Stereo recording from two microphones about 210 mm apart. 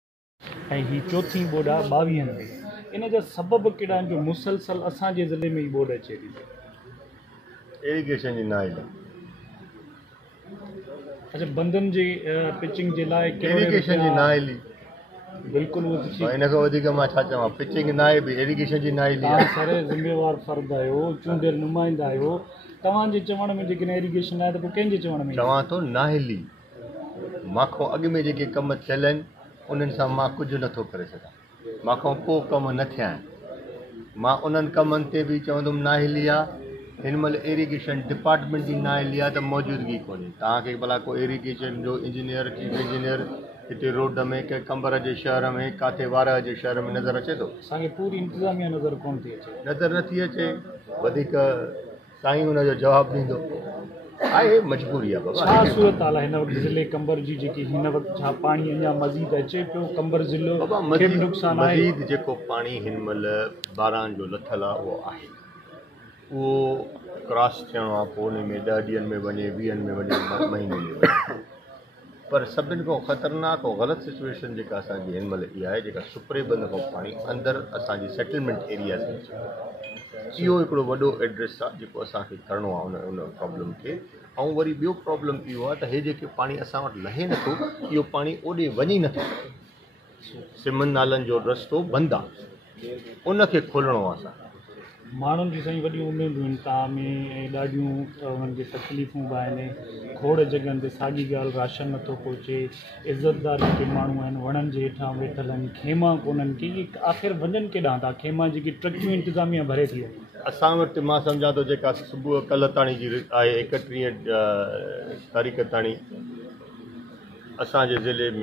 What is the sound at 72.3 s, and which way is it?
Speech, 5° right (ahead or behind).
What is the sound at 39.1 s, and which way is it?
Speech, 5° right (ahead or behind).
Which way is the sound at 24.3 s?
25° left (ahead or behind).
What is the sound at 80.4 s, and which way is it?
Speech, centre (ahead or behind).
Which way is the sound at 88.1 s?
Centre (ahead or behind).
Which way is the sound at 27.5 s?
Centre (ahead or behind).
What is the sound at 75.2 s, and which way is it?
Speech, 5° right (ahead or behind).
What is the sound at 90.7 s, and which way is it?
Speech, 5° left (ahead or behind).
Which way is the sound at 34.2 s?
5° left (ahead or behind).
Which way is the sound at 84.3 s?
5° right (ahead or behind).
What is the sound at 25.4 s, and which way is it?
Speech, centre (ahead or behind).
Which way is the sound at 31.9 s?
Centre (ahead or behind).